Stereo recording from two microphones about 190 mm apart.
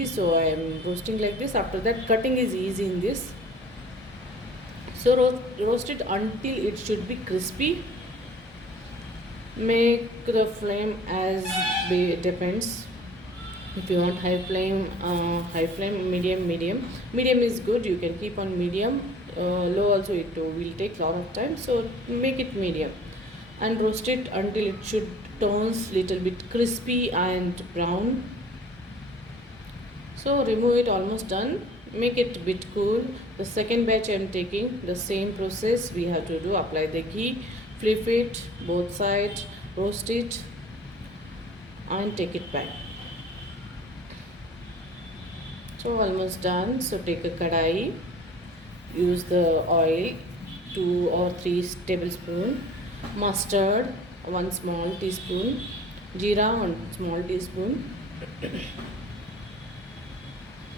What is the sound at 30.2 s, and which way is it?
A woman's voice, 40° right (ahead or behind).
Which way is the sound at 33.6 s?
40° right (ahead or behind).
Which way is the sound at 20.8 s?
40° right (ahead or behind).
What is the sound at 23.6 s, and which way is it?
A woman's voice, 40° right (ahead or behind).